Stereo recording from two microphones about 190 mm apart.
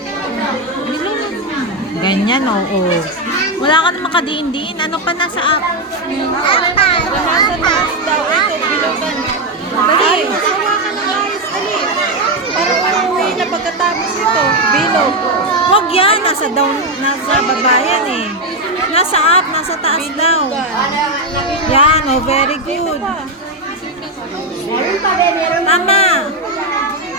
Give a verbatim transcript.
Ganyan, oo. Wala ka naman kadiin-diin. Ano pa nasa app? Nasa taas daw. Ito, bilogan. Dali. Sawa ka ng ayos. Dali. Para mahuwi na pagkatapos ito. Bilog. Huwag yan. Nasa down. Nasa baba yan eh. Nasa app. Nasa taas daw. Yan. Oh, very good. Tama.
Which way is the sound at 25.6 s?
35° left (ahead or behind).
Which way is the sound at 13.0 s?
Centre (ahead or behind).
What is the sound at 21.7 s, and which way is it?
A woman's voice, 30° left (ahead or behind).